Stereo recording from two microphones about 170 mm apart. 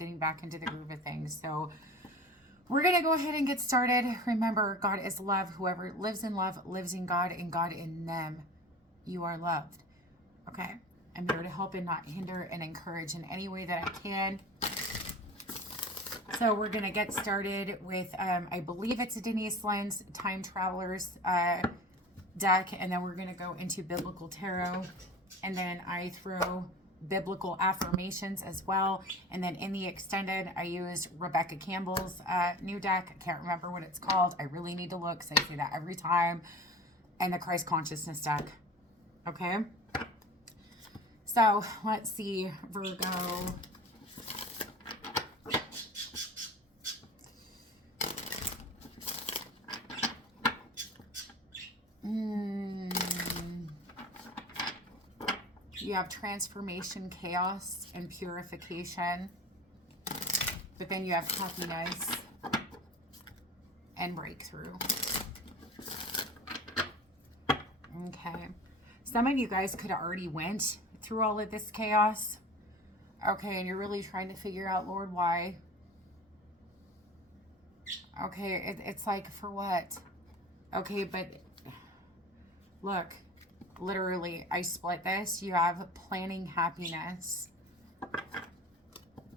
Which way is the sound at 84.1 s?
20° right (ahead or behind).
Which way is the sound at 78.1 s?
20° right (ahead or behind).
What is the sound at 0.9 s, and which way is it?
A woman's voice, 20° right (ahead or behind).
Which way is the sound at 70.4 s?
10° right (ahead or behind).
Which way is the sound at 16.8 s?
15° right (ahead or behind).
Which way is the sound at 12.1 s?
20° right (ahead or behind).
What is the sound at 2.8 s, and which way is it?
A woman's voice, 20° right (ahead or behind).